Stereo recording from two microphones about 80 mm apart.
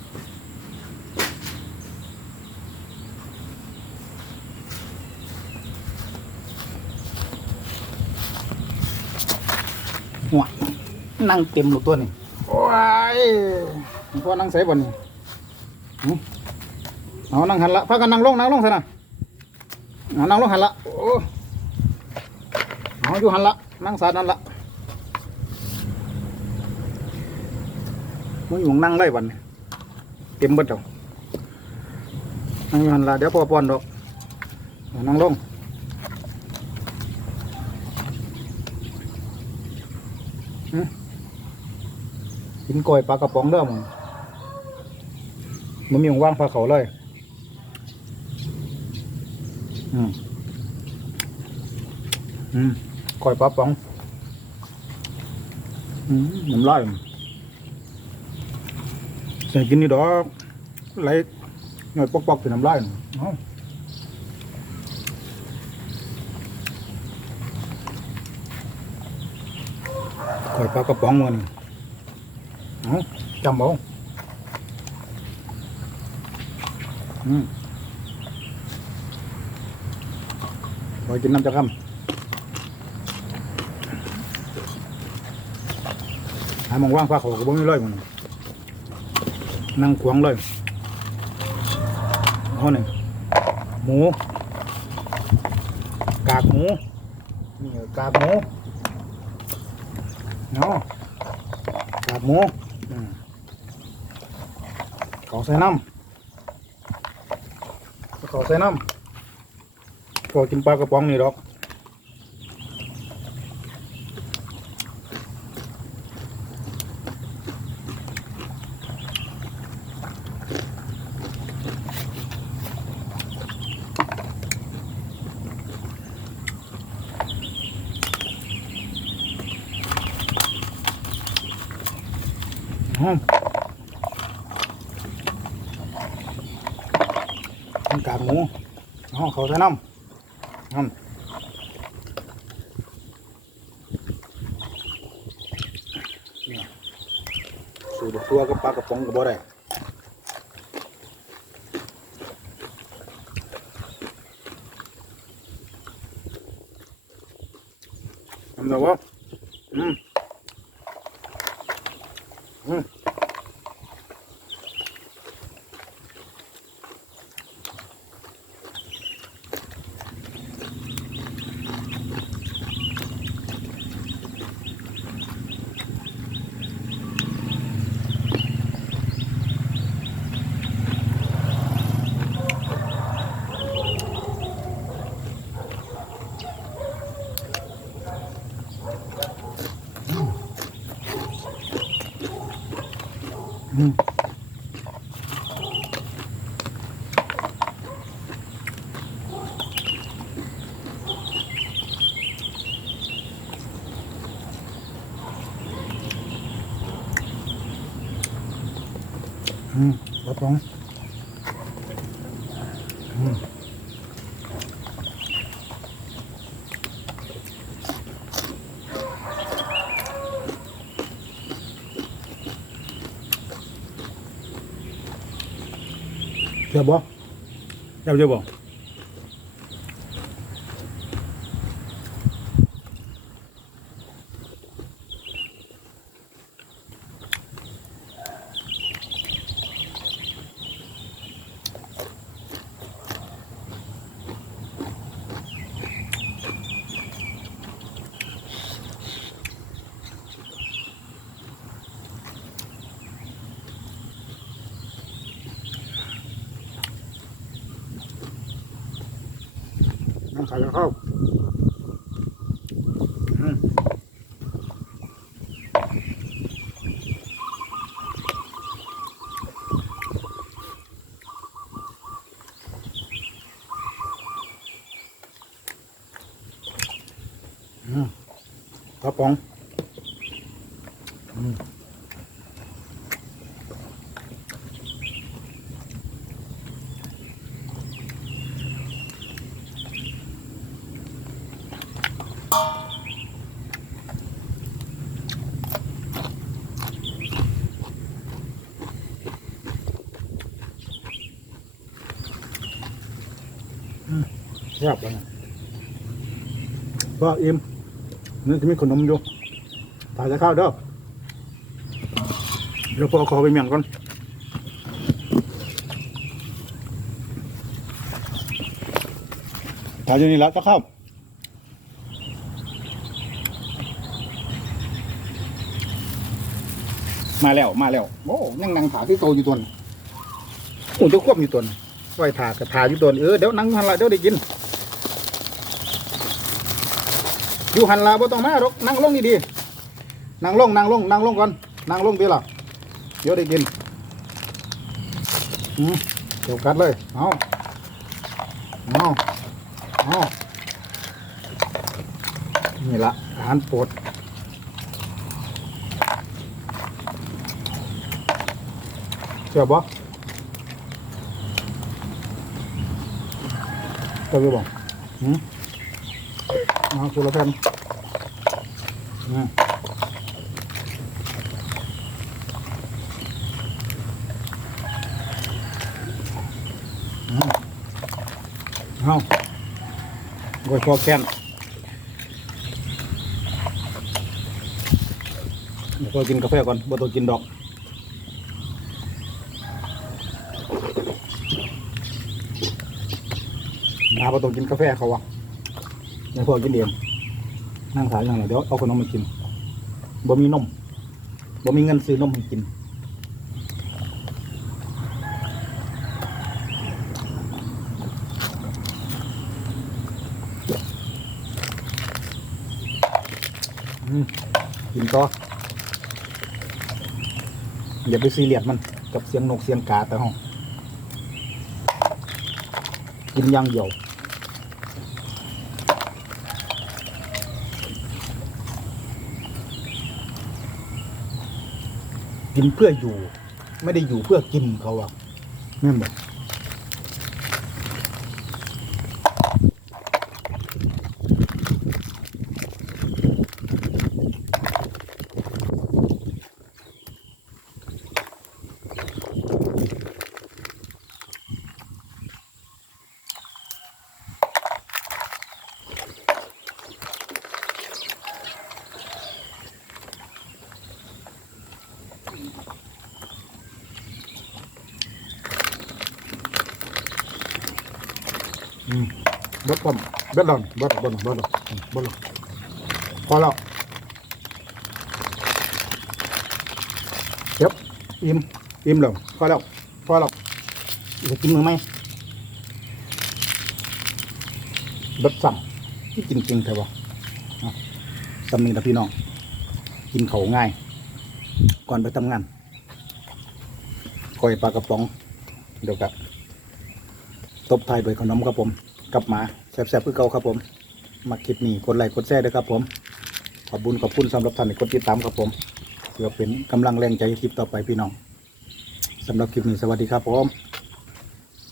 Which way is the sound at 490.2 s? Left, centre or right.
Right.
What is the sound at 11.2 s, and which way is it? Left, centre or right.
Speech, right.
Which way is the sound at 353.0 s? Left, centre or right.
Right.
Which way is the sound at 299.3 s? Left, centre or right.
Right.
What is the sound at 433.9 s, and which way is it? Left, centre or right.
Speech, right.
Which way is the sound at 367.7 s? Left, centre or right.
Left.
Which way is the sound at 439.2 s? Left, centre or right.
Left.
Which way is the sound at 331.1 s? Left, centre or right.
Right.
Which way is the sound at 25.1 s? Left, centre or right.
Centre.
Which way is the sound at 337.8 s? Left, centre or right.
Right.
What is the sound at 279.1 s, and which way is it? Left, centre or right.
Speech, right.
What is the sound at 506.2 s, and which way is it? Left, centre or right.
Speech, right.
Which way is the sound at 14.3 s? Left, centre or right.
Right.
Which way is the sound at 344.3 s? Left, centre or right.
Right.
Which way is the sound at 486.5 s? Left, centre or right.
Right.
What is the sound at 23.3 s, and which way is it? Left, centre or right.
Speech, right.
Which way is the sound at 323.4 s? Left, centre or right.
Right.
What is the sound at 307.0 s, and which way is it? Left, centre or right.
Speech, right.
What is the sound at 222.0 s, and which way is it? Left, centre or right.
Horse, right.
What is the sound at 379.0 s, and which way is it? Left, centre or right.
Speech, right.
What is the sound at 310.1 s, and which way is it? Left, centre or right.
Speech, right.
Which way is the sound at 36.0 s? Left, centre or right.
Left.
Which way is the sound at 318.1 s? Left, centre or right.
Left.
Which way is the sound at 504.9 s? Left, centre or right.
Right.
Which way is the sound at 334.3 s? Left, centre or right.
Left.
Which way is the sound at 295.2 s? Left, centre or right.
Right.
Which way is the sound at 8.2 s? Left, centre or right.
Left.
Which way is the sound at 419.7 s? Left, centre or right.
Right.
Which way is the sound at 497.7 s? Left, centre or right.
Right.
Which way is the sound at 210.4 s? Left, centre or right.
Right.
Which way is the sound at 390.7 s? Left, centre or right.
Right.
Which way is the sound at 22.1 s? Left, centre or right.
Centre.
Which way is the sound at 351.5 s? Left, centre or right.
Left.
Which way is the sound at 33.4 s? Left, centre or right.
Right.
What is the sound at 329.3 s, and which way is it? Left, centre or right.
Speech, right.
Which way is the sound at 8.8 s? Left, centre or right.
Left.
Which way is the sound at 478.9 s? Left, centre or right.
Right.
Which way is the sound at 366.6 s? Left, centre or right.
Left.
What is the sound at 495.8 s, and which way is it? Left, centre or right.
Speech, right.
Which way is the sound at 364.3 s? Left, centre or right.
Centre.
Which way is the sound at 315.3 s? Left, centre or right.
Left.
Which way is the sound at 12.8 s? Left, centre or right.
Right.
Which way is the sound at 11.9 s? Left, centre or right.
Right.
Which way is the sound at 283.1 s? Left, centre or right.
Right.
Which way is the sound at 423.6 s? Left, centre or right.
Centre.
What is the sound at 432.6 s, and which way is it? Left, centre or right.
Speech, right.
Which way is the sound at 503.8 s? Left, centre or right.
Right.